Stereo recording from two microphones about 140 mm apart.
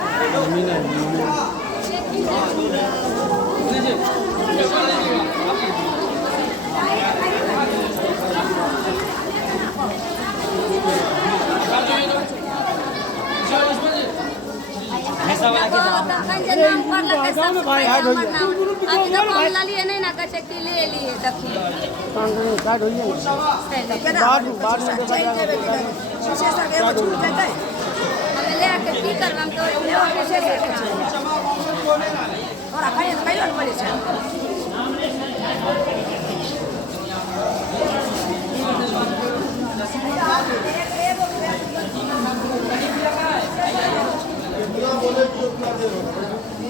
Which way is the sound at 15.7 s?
15° left (ahead or behind).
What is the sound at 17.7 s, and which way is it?
Speech, 20° left (ahead or behind).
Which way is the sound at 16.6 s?
15° left (ahead or behind).